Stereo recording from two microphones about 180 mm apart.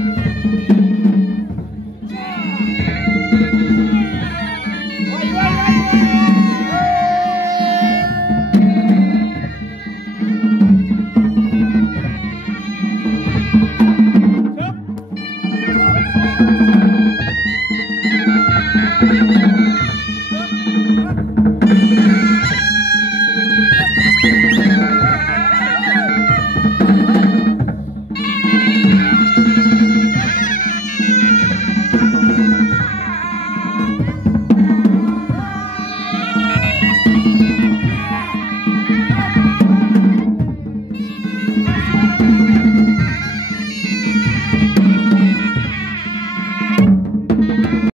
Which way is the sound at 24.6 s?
60° left (ahead or behind).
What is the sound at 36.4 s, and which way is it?
Bagpipes, 30° left (ahead or behind).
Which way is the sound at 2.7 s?
90° left.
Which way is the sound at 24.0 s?
60° left (ahead or behind).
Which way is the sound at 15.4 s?
55° left (ahead or behind).